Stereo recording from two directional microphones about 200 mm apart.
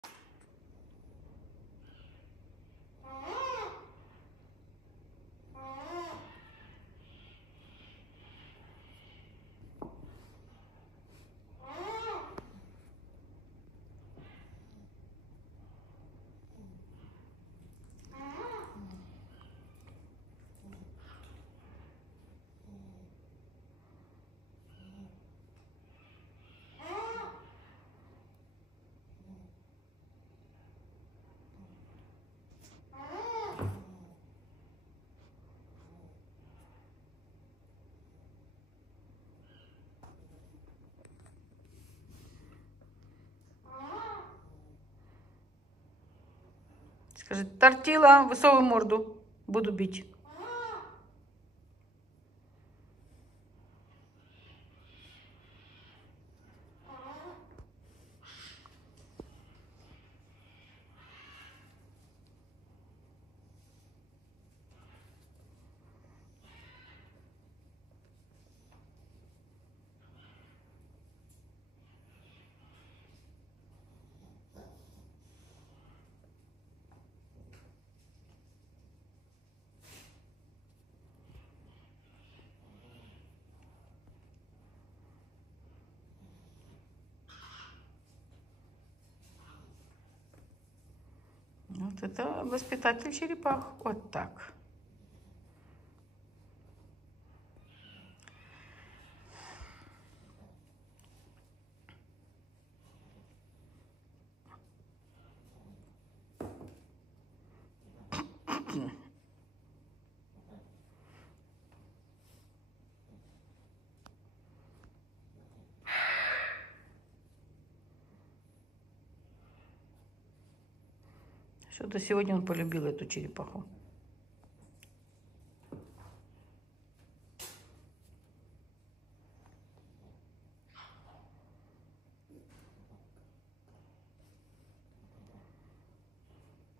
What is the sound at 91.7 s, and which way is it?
A woman's voice, 5° right (ahead or behind).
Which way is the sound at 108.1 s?
5° right (ahead or behind).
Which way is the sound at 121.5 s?
10° right (ahead or behind).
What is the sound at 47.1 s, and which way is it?
A woman's voice, 5° right (ahead or behind).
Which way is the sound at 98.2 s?
5° right (ahead or behind).